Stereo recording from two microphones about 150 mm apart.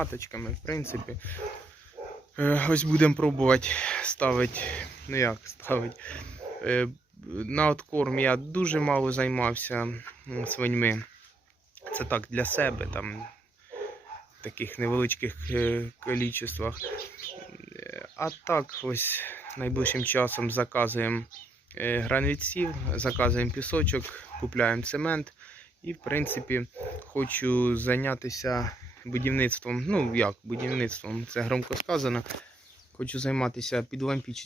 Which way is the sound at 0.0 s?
15° left (ahead or behind).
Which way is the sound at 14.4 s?
15° left (ahead or behind).